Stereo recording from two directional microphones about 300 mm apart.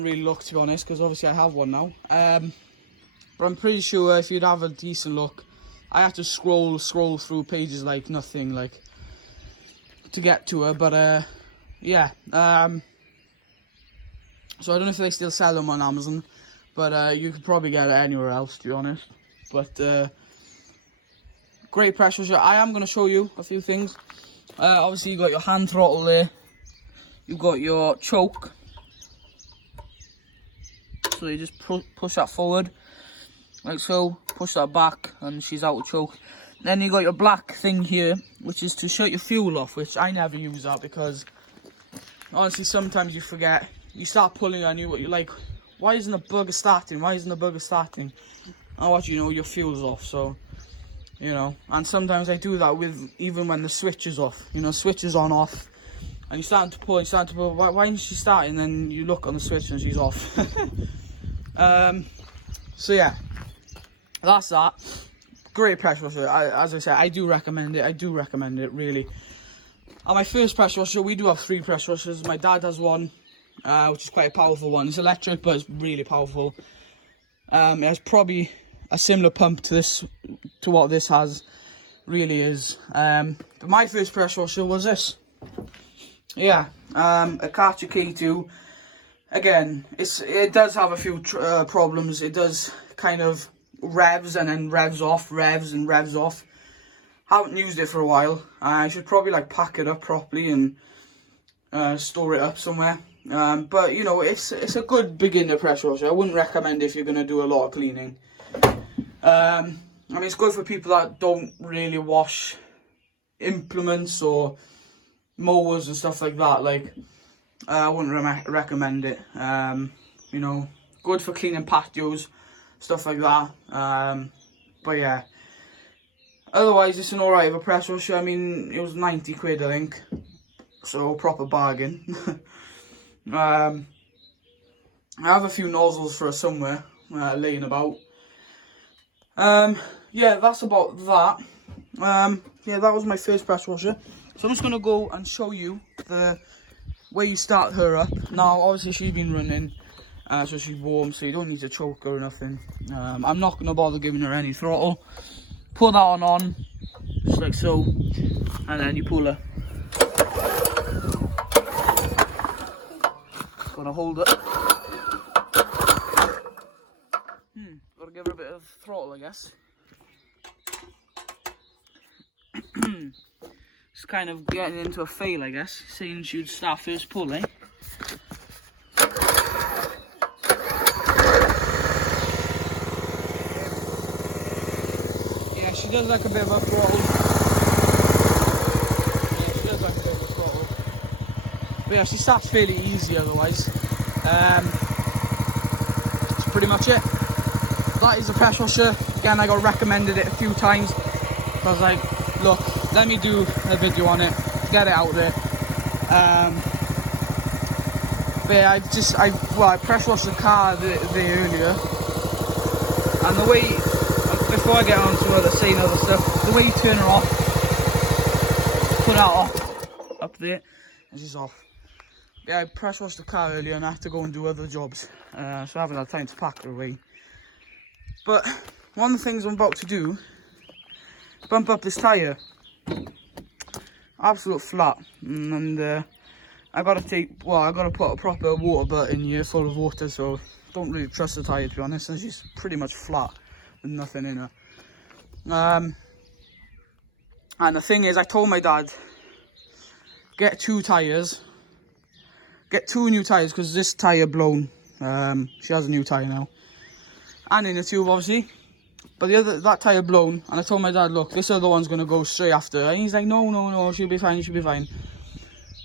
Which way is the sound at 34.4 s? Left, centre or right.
Centre.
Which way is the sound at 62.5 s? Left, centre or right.
Centre.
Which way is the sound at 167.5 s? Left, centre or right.
Centre.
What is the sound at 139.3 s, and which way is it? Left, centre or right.
Speech, centre.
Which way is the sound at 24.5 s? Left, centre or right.
Centre.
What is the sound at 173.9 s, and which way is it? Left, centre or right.
Speech, centre.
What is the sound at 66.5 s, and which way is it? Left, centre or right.
Speech, centre.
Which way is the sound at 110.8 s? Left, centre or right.
Centre.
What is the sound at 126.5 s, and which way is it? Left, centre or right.
Speech, centre.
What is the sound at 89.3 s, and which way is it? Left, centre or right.
Speech, centre.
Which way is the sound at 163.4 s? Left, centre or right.
Centre.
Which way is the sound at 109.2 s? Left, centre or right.
Centre.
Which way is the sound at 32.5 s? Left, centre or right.
Centre.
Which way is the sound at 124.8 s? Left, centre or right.
Centre.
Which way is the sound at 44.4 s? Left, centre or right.
Centre.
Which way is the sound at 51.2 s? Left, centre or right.
Centre.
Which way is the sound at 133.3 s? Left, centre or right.
Centre.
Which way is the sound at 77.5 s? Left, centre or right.
Right.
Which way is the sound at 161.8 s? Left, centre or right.
Centre.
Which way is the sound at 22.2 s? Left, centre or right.
Centre.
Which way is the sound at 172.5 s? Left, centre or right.
Centre.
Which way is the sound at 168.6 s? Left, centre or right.
Centre.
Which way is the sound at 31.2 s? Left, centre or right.
Centre.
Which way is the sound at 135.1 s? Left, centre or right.
Centre.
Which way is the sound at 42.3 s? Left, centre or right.
Centre.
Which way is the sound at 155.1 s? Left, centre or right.
Centre.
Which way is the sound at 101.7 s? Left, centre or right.
Centre.